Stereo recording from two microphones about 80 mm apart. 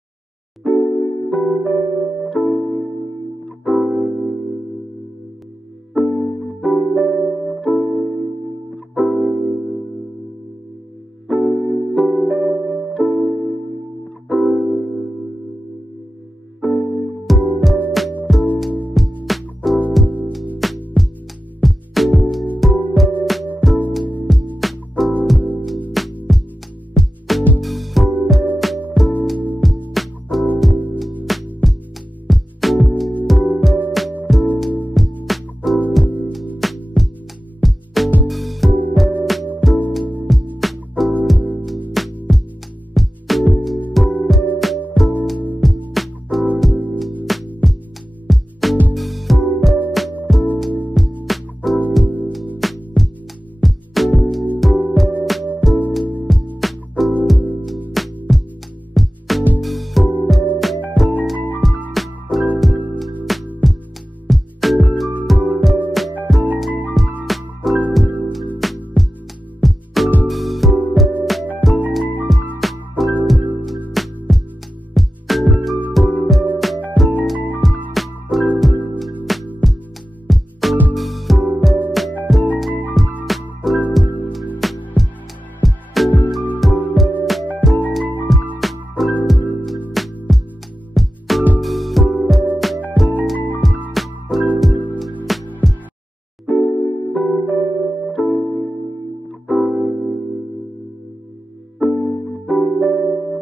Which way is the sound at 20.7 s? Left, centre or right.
Centre.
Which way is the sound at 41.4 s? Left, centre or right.
Centre.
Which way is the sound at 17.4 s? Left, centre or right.
Centre.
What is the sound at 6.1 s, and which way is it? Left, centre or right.
Music, centre.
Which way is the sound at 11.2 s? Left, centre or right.
Centre.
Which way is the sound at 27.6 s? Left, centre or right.
Centre.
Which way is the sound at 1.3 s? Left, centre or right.
Centre.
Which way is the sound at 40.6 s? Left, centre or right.
Centre.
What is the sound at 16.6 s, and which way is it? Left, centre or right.
Music, centre.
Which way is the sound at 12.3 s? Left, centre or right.
Right.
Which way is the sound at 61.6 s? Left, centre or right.
Centre.